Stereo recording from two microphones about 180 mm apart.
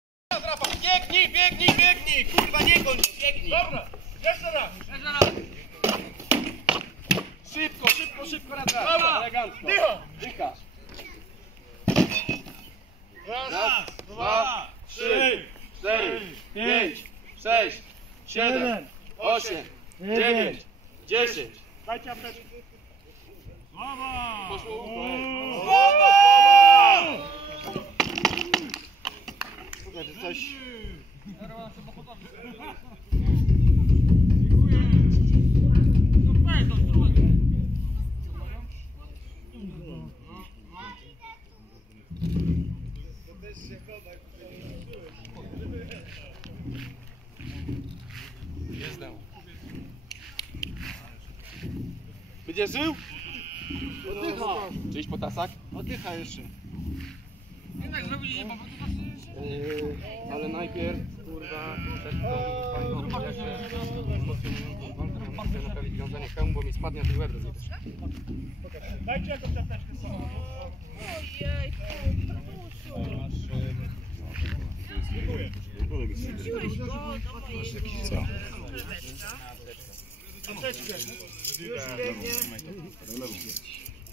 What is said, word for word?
Biegnij, biegnij, biegnij! Kurwa, nie kończ, biegnij! Dobra, jeszcze raz! Jeszcze raz! Szybko, szybko, szybko, raz, raz! Dobra, elegancko! Dycha! Dycha! Raz, raz, dwa, trzy, cztery, pięć, sześć, siedem, osiem, dziewięć, dziesięć! Dajcie apteczkę! Sława! Poszło ucho! Sława! Pokażę coś. Będzie żył? Oddycha. Czy iść po tasak? Oddycha jeszcze. Jednak zrobili nie po yy, ale najpierw, kurwa, przed to fajną jak naprawić wiązanie hełmu, bo mi spadnie na ten łeb. Dajcie jakąś apteczkę z sobą. Ojej, dziękuję. Wróciłeś go, co? Apteczkę. Już biegnie.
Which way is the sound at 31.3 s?
10° left (ahead or behind).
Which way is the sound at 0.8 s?
30° left (ahead or behind).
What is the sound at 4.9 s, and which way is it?
Speech, 25° left (ahead or behind).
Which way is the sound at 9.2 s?
20° left (ahead or behind).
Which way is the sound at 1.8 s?
40° left (ahead or behind).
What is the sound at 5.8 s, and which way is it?
Tap, 15° right (ahead or behind).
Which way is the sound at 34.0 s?
30° right (ahead or behind).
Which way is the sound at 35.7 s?
30° right (ahead or behind).